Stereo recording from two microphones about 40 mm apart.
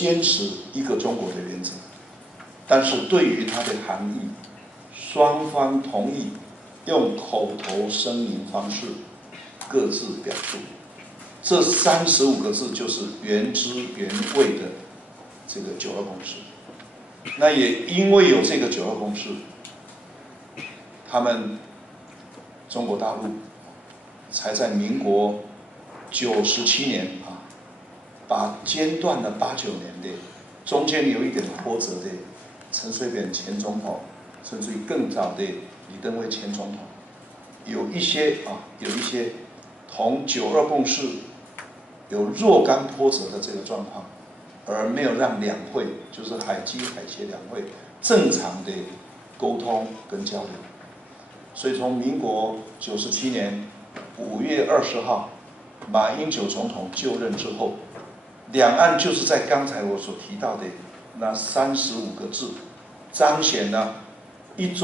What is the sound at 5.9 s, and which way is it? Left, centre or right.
Speech, centre.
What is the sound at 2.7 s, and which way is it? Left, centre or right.
A man's voice, right.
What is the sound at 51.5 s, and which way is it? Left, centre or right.
Speech, right.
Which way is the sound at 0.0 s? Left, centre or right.
Right.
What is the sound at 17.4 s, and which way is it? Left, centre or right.
A man's voice, right.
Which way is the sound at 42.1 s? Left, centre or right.
Right.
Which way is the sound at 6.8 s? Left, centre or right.
Right.